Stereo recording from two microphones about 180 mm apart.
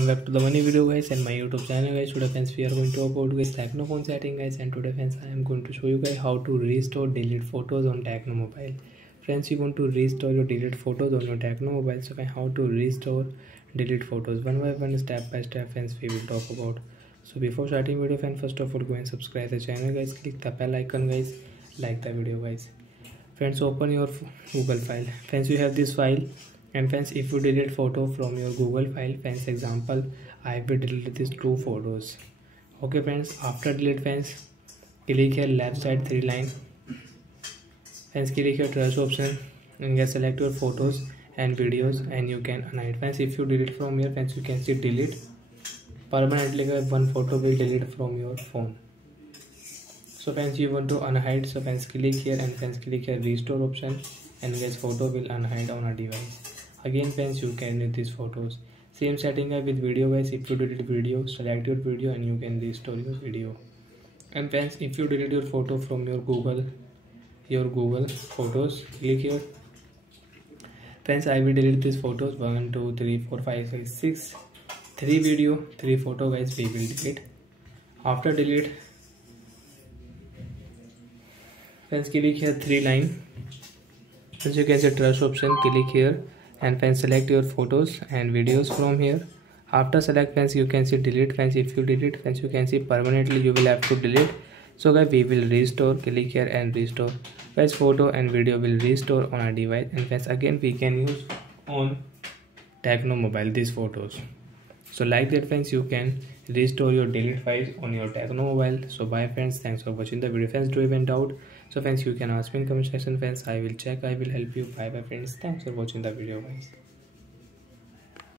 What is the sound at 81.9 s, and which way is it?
Speech, 30° right (ahead or behind).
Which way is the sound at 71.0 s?
40° right (ahead or behind).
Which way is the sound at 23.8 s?
55° right (ahead or behind).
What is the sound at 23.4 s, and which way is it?
Speech, 50° right (ahead or behind).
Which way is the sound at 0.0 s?
40° right (ahead or behind).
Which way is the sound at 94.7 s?
75° right (ahead or behind).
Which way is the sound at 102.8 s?
50° right (ahead or behind).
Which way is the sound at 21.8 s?
35° right (ahead or behind).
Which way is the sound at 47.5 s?
30° right (ahead or behind).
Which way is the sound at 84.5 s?
70° right (ahead or behind).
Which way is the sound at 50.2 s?
35° right (ahead or behind).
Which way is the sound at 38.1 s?
45° right (ahead or behind).